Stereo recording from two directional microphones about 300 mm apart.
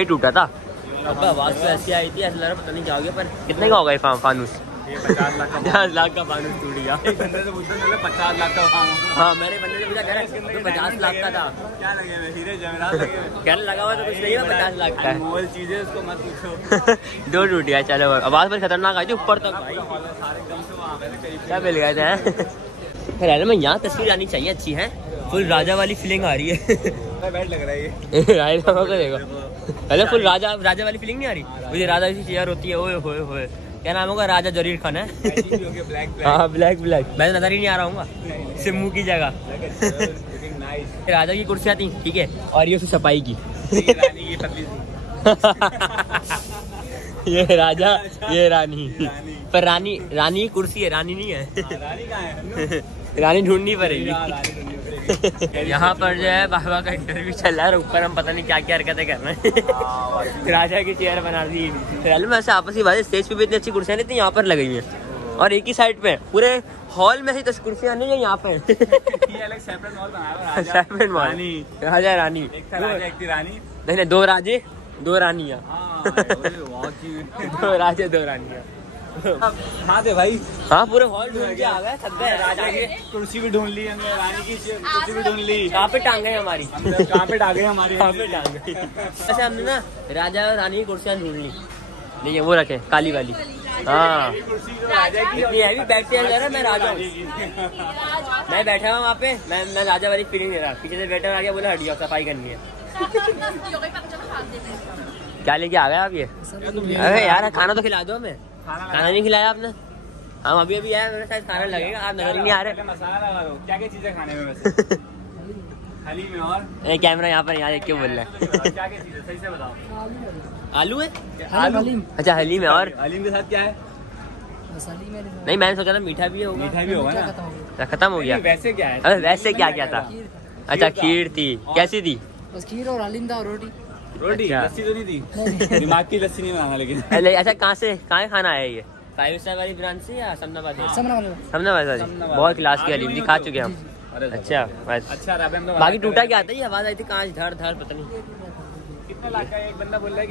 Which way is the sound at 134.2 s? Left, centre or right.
Left.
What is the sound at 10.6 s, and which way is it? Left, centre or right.
Speech, left.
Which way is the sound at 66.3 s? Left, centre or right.
Centre.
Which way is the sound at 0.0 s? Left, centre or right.
Centre.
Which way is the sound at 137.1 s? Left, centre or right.
Centre.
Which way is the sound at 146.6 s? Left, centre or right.
Centre.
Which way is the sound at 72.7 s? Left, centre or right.
Centre.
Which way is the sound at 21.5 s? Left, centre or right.
Centre.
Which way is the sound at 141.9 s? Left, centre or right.
Left.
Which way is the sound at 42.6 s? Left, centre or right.
Centre.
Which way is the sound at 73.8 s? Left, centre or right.
Centre.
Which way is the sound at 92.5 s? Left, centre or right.
Centre.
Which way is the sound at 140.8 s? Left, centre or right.
Left.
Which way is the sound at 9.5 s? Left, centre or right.
Centre.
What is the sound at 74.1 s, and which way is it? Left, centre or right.
A man's voice, centre.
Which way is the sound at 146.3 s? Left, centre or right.
Left.